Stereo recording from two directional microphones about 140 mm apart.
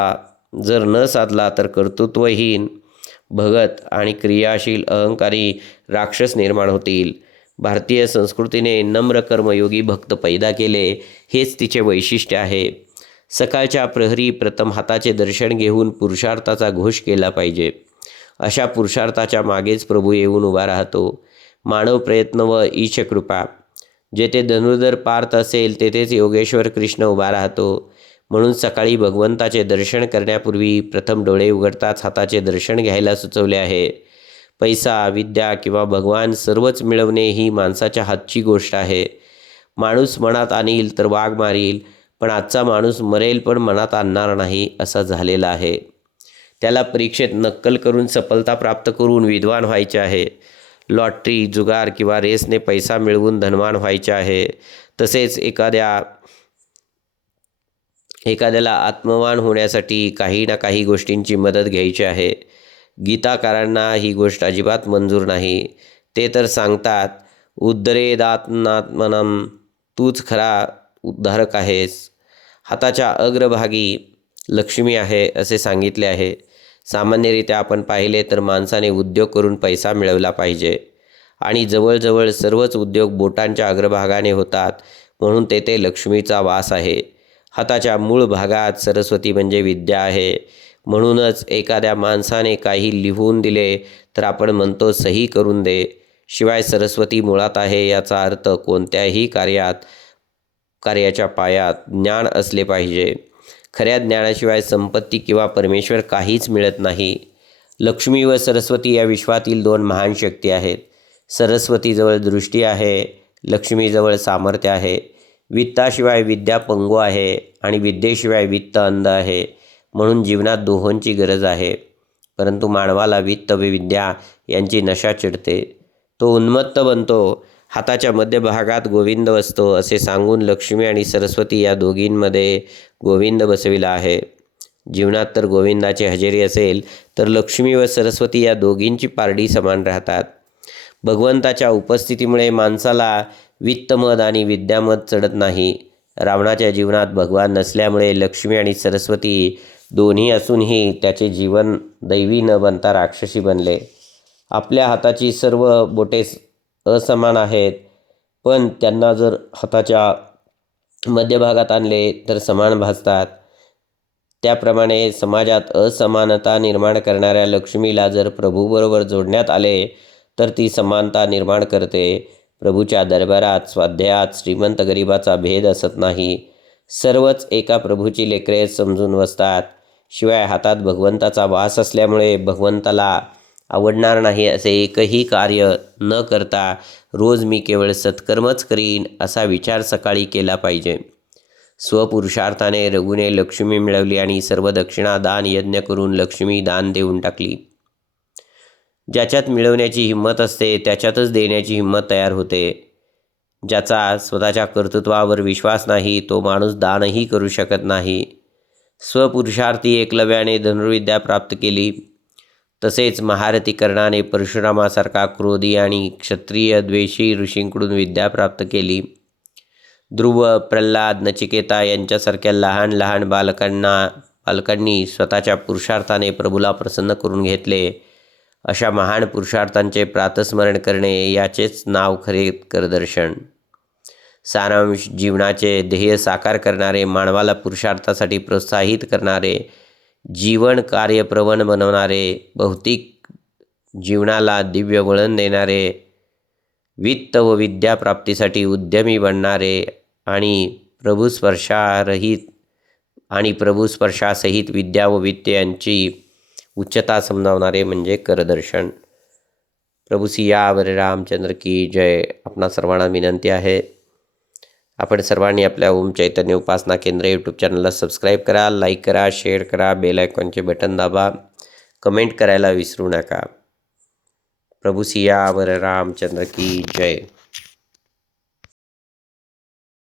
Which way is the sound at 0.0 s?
55° left (ahead or behind).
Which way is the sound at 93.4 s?
45° left (ahead or behind).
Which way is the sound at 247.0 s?
5° left (ahead or behind).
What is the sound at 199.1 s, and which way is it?
Speech, 20° left (ahead or behind).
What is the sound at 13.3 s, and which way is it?
Speech, 45° left (ahead or behind).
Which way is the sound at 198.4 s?
20° left (ahead or behind).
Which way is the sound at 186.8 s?
30° left (ahead or behind).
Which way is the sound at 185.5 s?
35° left (ahead or behind).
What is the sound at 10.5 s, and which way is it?
Speech, 25° left (ahead or behind).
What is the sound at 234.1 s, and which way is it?
Speech, 10° left (ahead or behind).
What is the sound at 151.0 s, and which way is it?
Speech, 35° left (ahead or behind).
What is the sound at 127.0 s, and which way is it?
Speech, 50° left (ahead or behind).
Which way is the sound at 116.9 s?
20° left (ahead or behind).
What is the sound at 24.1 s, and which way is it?
Speech, 35° left (ahead or behind).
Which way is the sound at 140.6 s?
40° left (ahead or behind).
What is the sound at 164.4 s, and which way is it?
Speech, 35° left (ahead or behind).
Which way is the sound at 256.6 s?
Centre (ahead or behind).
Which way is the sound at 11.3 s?
55° left (ahead or behind).